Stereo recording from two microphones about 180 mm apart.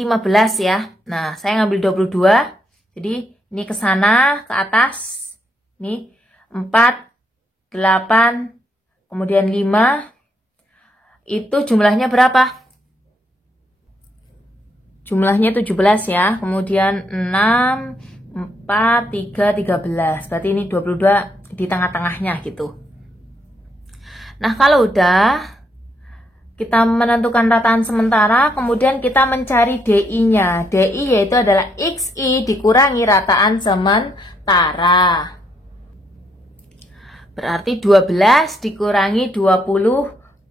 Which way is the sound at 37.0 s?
Centre (ahead or behind).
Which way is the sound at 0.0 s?
Centre (ahead or behind).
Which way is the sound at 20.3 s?
10° left (ahead or behind).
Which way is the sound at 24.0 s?
Centre (ahead or behind).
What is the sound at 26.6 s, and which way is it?
A woman's voice, 5° left (ahead or behind).